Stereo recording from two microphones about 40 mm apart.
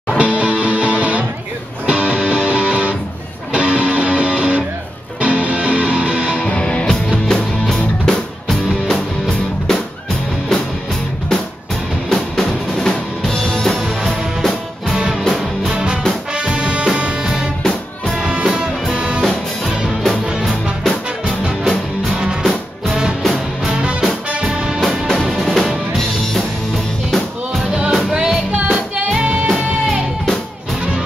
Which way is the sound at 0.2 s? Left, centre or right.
Right.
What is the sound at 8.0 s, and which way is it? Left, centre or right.
Music, centre.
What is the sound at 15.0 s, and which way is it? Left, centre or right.
Music, right.